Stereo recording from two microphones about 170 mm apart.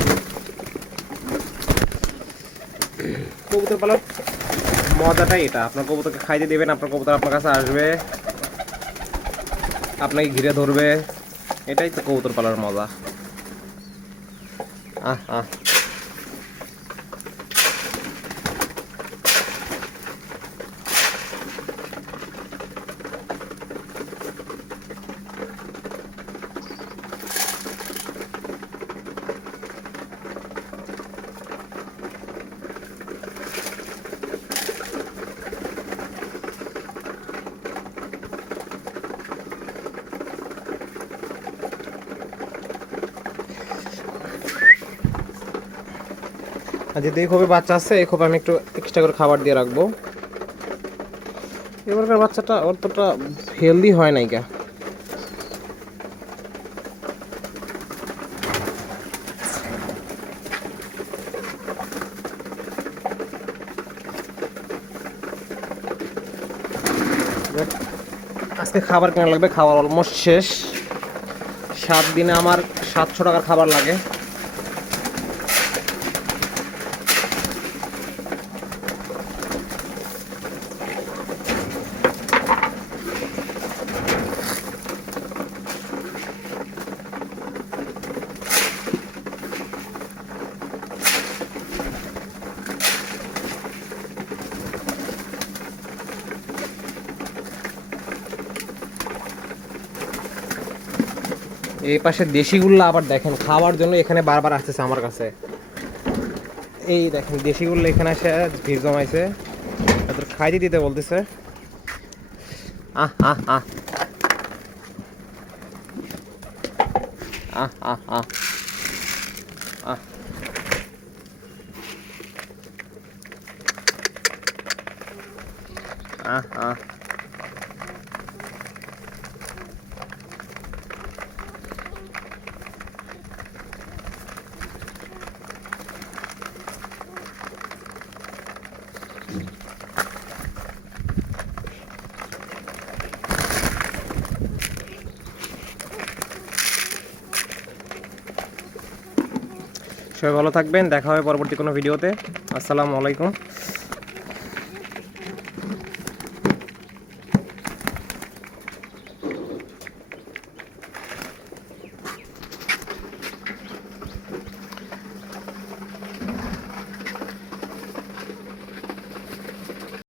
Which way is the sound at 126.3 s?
20° left (ahead or behind).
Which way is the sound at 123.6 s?
Centre (ahead or behind).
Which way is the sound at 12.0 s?
5° right (ahead or behind).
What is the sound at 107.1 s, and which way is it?
Speech, 15° left (ahead or behind).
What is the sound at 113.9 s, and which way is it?
Crushing, 20° left (ahead or behind).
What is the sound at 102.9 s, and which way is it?
Speech, 25° left (ahead or behind).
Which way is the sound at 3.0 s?
Centre (ahead or behind).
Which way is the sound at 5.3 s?
5° right (ahead or behind).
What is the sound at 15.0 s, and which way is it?
Speech, 10° left (ahead or behind).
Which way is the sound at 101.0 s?
5° left (ahead or behind).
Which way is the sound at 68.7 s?
5° left (ahead or behind).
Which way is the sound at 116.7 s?
40° left (ahead or behind).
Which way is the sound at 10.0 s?
Centre (ahead or behind).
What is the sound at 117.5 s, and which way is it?
Speech, 15° left (ahead or behind).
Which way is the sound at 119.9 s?
10° right (ahead or behind).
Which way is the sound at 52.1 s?
5° left (ahead or behind).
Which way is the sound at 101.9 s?
5° left (ahead or behind).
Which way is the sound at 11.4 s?
Centre (ahead or behind).